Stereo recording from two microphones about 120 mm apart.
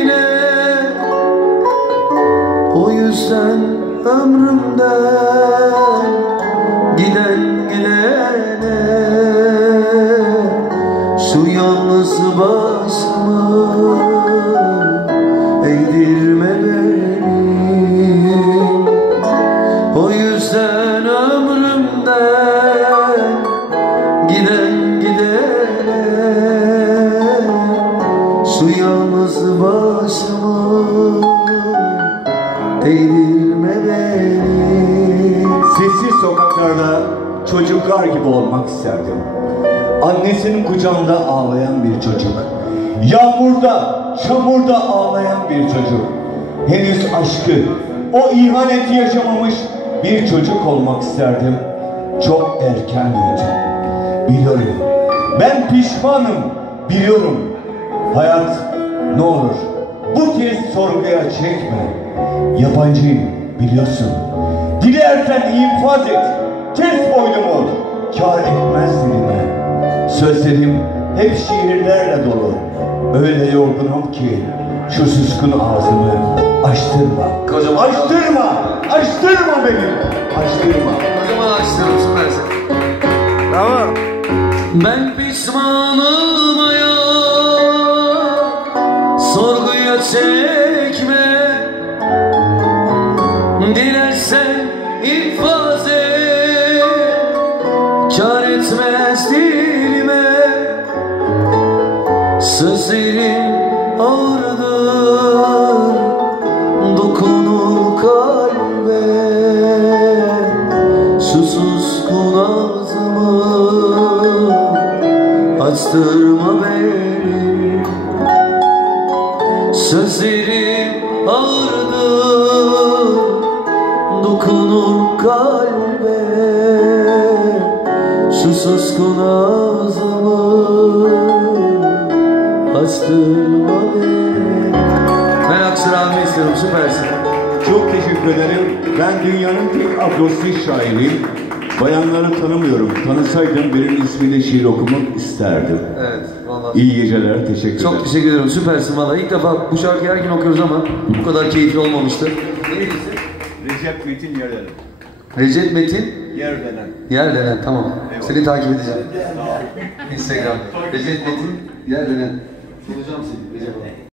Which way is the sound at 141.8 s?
45° right (ahead or behind).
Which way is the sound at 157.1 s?
45° right (ahead or behind).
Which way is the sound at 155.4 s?
40° right (ahead or behind).